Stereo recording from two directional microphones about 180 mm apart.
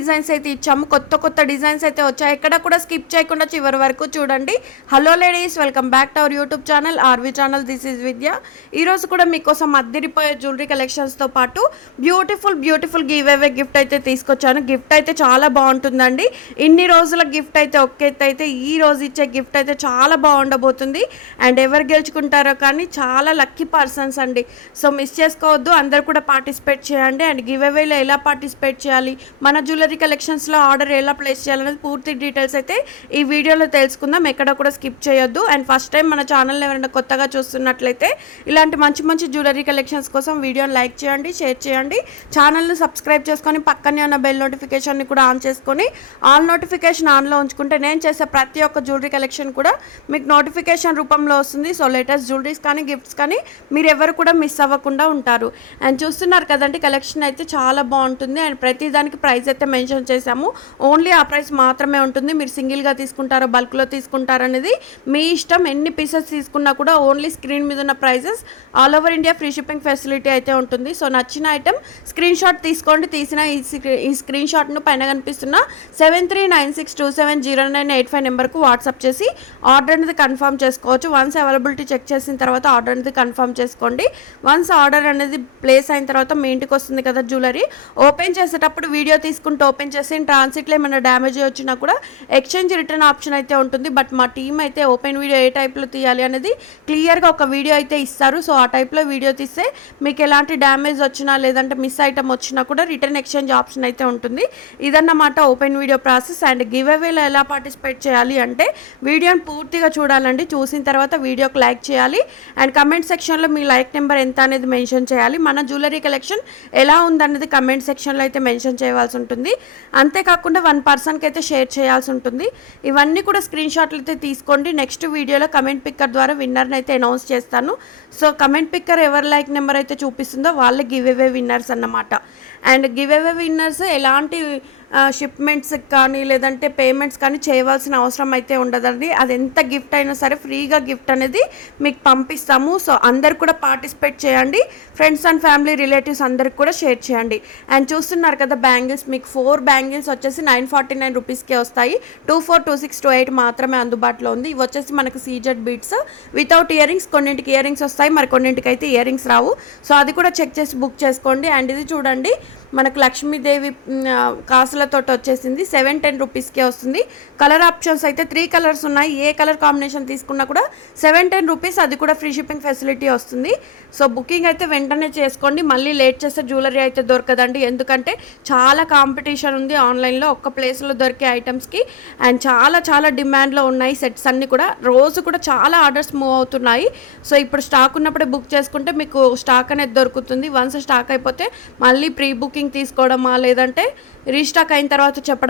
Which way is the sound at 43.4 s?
50° left (ahead or behind).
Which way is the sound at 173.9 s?
45° left (ahead or behind).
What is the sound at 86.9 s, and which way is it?
A woman's voice, 50° left (ahead or behind).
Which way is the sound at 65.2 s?
40° left (ahead or behind).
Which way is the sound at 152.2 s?
45° left (ahead or behind).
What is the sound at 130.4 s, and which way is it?
A woman's voice, 45° left (ahead or behind).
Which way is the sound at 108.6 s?
50° left (ahead or behind).